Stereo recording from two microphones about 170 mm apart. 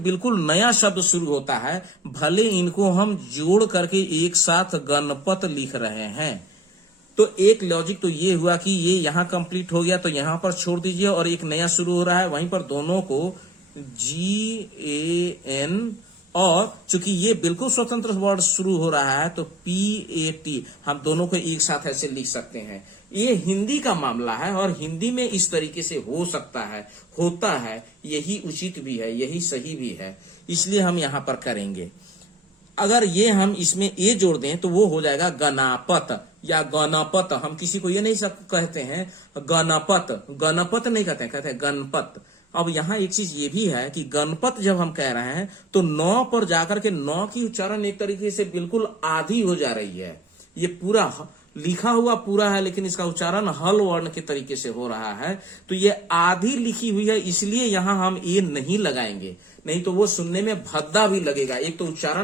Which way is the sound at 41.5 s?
15° left (ahead or behind).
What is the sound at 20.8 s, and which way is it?
A man's voice, 20° left (ahead or behind).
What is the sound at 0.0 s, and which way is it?
A man's voice, 15° left (ahead or behind).